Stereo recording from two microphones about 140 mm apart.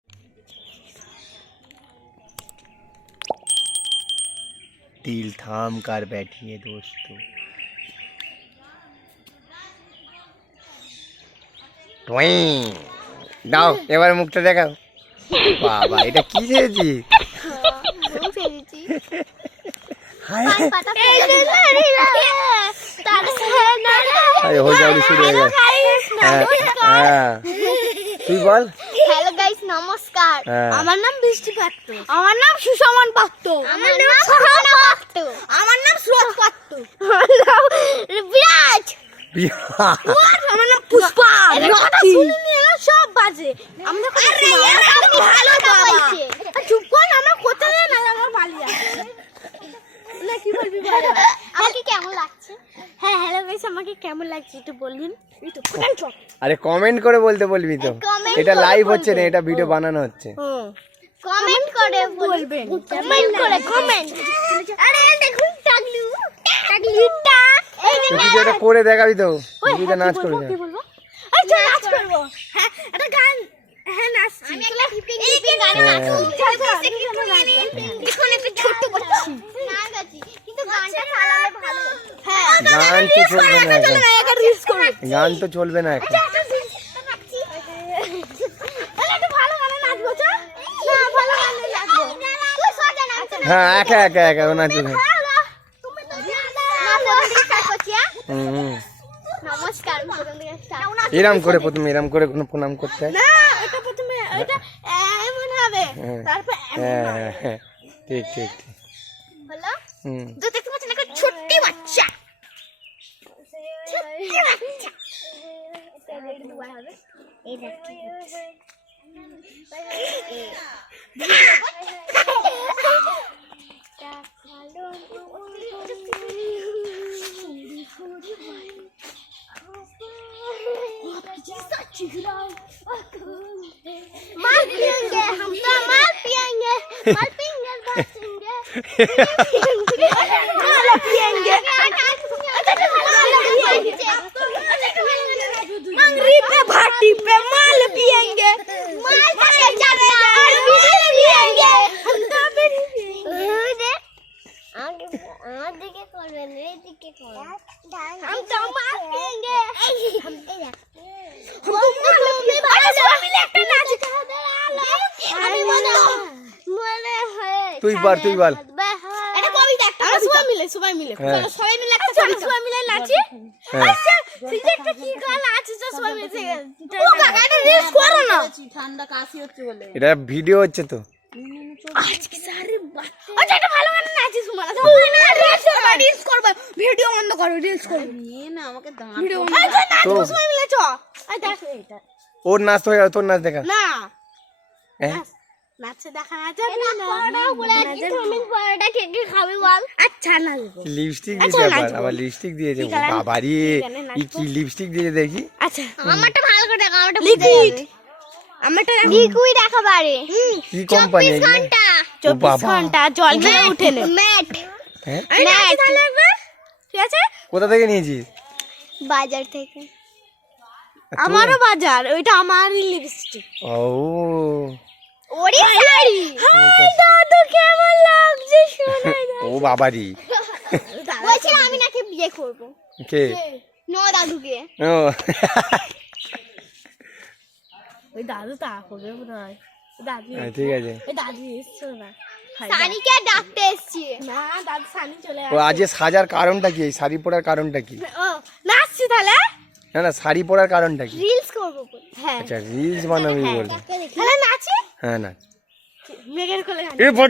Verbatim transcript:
दिल थाम कर बैठिए दोस्तों। দাও এবার মুখটা দেখাও। বাবা এটা কি ছেড়েছি? তুই বল। হ্যালো গাইস নমস্কার, আমার নাম বৃষ্টি পাত্র, আমার নাম সুশমন পাত্র, আমার নাম সোহানা পাত্র, আমার নাম সুরজ পাত্র, আমার নাম বিরাজ, আমার নাম পুষ্পা। সব বাজে আমরা ভালো বলছে। চুপ কর, আমরা কোথায় না আমার পালিয়ে আসে না। কি বলবি বল, আমাকে কেমন লাগছে? হ্যাঁ হ্যালো গাইস, আমাকে কেমন লাগছে একটু বলবেন। আরে কমেন্ট করে বলতে বলবি তো, এটা লাইভ হচ্ছে না, এটা ভিডিও বানানো হচ্ছে। কমেন্ট করে বলবেন, কমেন্ট করে কমেন্ট। আরে দেখুন টাগলু টাগলু টাক, এই যে এটা করে দেখাবি তো, ভিডিওতে নাচ করবি। আচ্ছা নাচ করব, হ্যাঁ এটা গান, হ্যাঁ নাচছি আমি একটা টিপিং টিপিং গান নাচছি। এখন একটু ছোট করছি না গাছি, কিন্তু গানটা চালালে ভালো। হ্যাঁ গান তো চলবে না, একটা রিলস করব, গান তো চলবে না এখন। আচ্ছা নাচছি, তাহলে একটু ভালো গান নাচবো। চল না ভালো গান নাচবো, তুই সোজা নাচ। হ্যাঁ একা একা একা নাচবো। তুমি তো না ডিস্টার্ব করছিস। হুম নমস্কার, প্রথম থেকে স্টার্ট। এরকম করে প্রথমে এরকম করে কোনো প্রণাম করতে হয় না, এটা প্রথমে এটা এমন হবে, তারপর এমন হবে। ঠিক ঠিক ঠিক হলো। হুম তো দেখতে পাচ্ছেন একটা ছোট্ট বাচ্চা, ছোট্ট বাচ্চা এটা রেড দুয়া হবে। এই দেখতে माल पिएंगे हम, तो माल पिएंगे, माल पिएंगे बचेंगे, माल पिएंगे। मंगरी पे भाटी पे माल पिएंगे, माल पिएंगे, पिएंगे हम तो पिएंगे। आगे आगे के करे ले दिखे करे हम तो माल पिएंगे, हम ए তুই বল তুই বল। এটা কবিতা একটা, আমরা সবাই মিলে সবাই মিলে চলো সবাই মিলে একটা ছবি সবাই মিলে নাচি। আচ্ছা সিজেক্টটা কি গান আছে যে সবাই মিলে ও কাকা এটা রিলস করো না, ঠান্ডা কাশি হচ্ছে বলে। এটা ভিডিও হচ্ছে তো আজকে সারি বাত। আচ্ছা এটা ভালো গান নাচিস তোমরা, তুই না রিলস করব, রিলস করব, ভিডিও বন্ধ করো, রিলস করব নিয়ে না আমাকে দাঁড় ভিডিও বন্ধ। আচ্ছা নাচ সবাই মিলে চ। আচ্ছা এটা ওর নাচ হয়ে তোর নাচ দেখা না, হ্যাঁ নাচে দেখা যাবে না। পড়াটা বলে আজকে তুমি পড়াটা কে কে খাবে বল। আচ্ছা না লিপস্টিক দিতে পার, আবার লিপস্টিক দিয়েছে বাবারি, এই কি লিপস্টিক দিয়েছে দেখি। আচ্ছা আমারটা ভালো করে দেখা, আমারটা লিকুইড, আমারটা লিকুইড দেখা পারে। কি কোম্পানি এটা? চব্বিশ ঘন্টা চব্বিশ ঘন্টা জল দিয়ে উঠেলে ম্যাট, হ্যাঁ ম্যাট লাগবে। ঠিক আছে কোথা থেকে নিয়েছিস? বাজার থেকে। আমারও বাজার, ওইটা আমার লিপস্টিক। ও ওরে শাড়ি, হাই দাদু কেমন লাগছে শোনাই দাও। ও বাবারি বলছিল আমি নাকি বিয়ে করব। কে? নো দাদুকে। ও ওই দাদু তা করবে মনে হয়। দাদু ঠিক আছে, ওই দাদু এসছে না, সানিকে ডাকতে এসেছি। না দাদু সানি চলে আসে। ও আজকে সাজার কারণটা কি? এই শাড়ি পরার কারণটা কি? ও নাচছি তাহলে। না না শাড়ি পরার কারণটা কি? রিলস করব বল। হ্যাঁ আচ্ছা রিলস বানাবি বল, তাহলে নাচি। হ্যাঁ নাচ মেঘের কোলে গান।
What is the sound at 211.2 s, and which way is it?
A child's voice, 90° left.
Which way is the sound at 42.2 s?
40° left (ahead or behind).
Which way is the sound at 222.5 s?
25° right (ahead or behind).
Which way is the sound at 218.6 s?
10° right (ahead or behind).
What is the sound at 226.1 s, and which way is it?
A child's voice, 65° right (ahead or behind).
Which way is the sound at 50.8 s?
55° right (ahead or behind).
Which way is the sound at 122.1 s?
35° right (ahead or behind).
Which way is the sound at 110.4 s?
20° left (ahead or behind).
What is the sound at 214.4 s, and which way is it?
A child's voice, 5° right (ahead or behind).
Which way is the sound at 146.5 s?
25° right (ahead or behind).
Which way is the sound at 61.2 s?
5° left (ahead or behind).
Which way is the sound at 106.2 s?
30° right (ahead or behind).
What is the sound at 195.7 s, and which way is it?
A woman's voice, 25° right (ahead or behind).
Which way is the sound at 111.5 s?
90° left.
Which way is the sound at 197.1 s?
25° left (ahead or behind).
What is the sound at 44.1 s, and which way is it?
Speech, 65° right (ahead or behind).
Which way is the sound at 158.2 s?
20° right (ahead or behind).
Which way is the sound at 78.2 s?
90° right.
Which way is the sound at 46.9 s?
30° left (ahead or behind).